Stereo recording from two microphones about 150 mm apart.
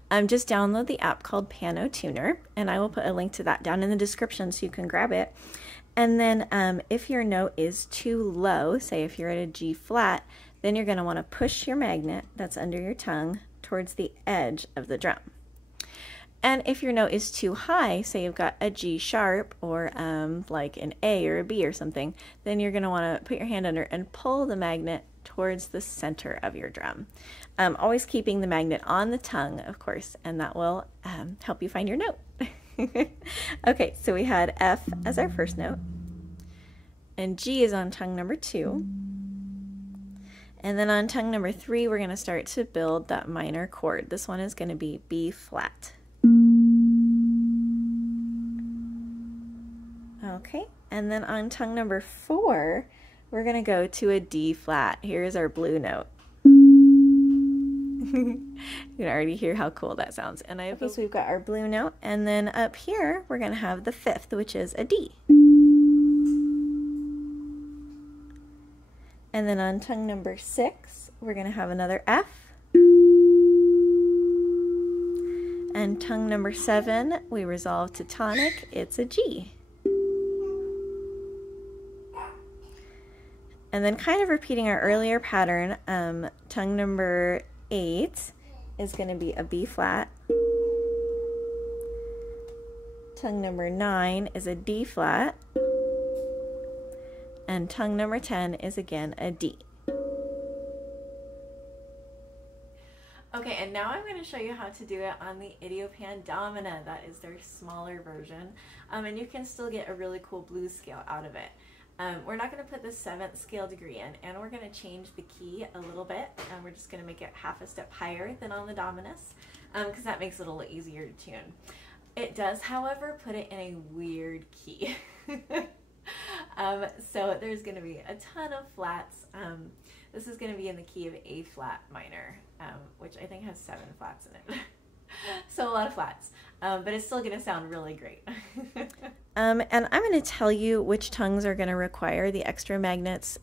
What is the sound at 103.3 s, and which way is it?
A woman's voice, 10° right (ahead or behind).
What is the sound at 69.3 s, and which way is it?
A woman's voice, 5° left (ahead or behind).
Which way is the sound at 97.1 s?
5° left (ahead or behind).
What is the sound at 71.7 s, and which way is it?
Speech, 10° left (ahead or behind).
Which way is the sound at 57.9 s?
Centre (ahead or behind).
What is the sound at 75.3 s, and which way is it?
Speech, 5° left (ahead or behind).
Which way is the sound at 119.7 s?
10° right (ahead or behind).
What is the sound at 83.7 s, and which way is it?
Speech, 5° left (ahead or behind).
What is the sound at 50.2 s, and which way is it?
A woman's voice, 15° left (ahead or behind).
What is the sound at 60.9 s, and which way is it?
Speech, 20° left (ahead or behind).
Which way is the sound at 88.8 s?
20° left (ahead or behind).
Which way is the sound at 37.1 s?
Centre (ahead or behind).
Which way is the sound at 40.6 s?
Centre (ahead or behind).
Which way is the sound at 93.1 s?
20° left (ahead or behind).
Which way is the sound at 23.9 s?
5° left (ahead or behind).